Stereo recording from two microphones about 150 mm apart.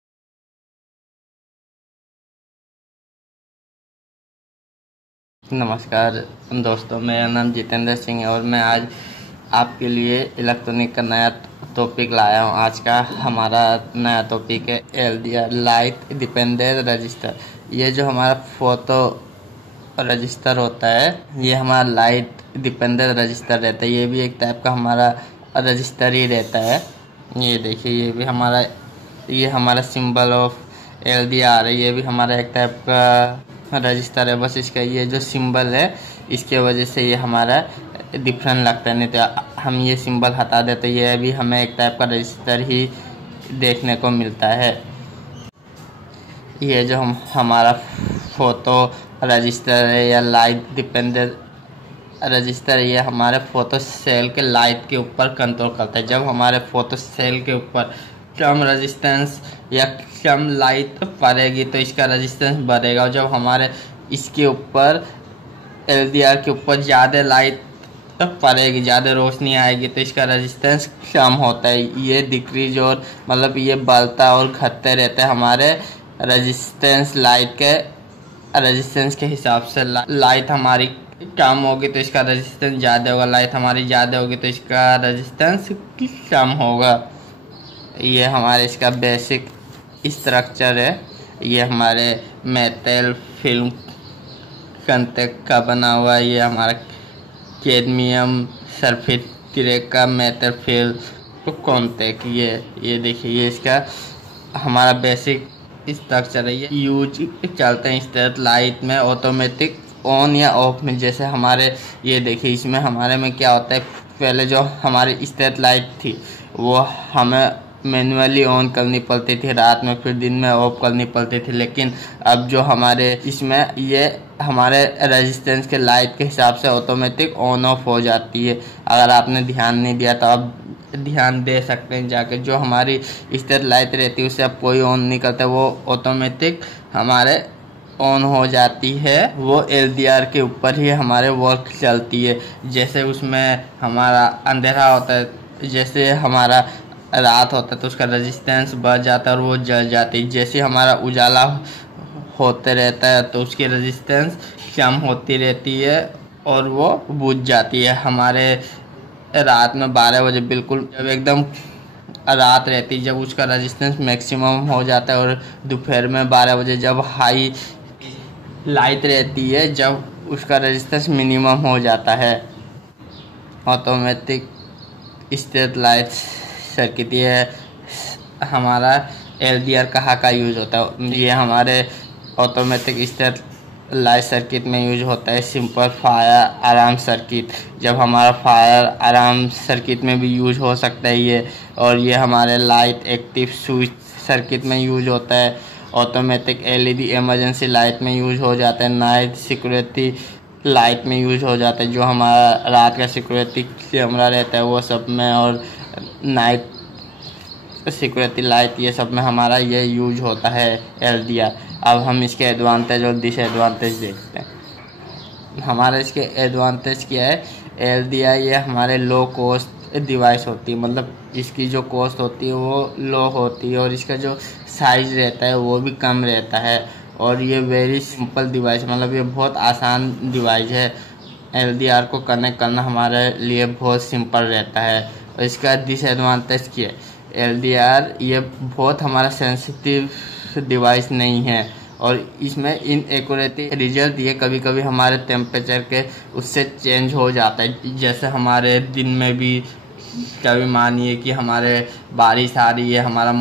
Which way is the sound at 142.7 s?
35° right (ahead or behind).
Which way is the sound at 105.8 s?
35° right (ahead or behind).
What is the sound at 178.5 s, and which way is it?
Speech, 30° right (ahead or behind).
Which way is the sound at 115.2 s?
20° right (ahead or behind).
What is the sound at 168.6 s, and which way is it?
Speech, 40° right (ahead or behind).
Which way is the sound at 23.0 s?
20° right (ahead or behind).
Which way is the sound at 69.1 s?
45° right (ahead or behind).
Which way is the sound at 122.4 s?
15° right (ahead or behind).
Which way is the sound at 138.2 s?
20° right (ahead or behind).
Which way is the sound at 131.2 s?
35° right (ahead or behind).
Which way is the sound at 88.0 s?
20° right (ahead or behind).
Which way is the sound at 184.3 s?
15° right (ahead or behind).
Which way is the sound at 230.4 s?
25° right (ahead or behind).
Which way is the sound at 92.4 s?
35° right (ahead or behind).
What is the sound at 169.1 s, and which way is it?
Speech, 20° right (ahead or behind).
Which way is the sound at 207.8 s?
10° right (ahead or behind).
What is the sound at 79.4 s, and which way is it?
Speech, 40° right (ahead or behind).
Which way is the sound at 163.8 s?
25° right (ahead or behind).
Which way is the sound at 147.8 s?
35° right (ahead or behind).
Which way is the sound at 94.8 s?
30° right (ahead or behind).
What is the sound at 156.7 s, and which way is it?
Speech, 25° right (ahead or behind).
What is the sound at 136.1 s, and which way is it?
Speech, 35° right (ahead or behind).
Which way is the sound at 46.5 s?
20° right (ahead or behind).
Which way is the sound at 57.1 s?
40° right (ahead or behind).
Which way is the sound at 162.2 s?
25° right (ahead or behind).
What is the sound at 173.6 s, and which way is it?
Speech, 15° right (ahead or behind).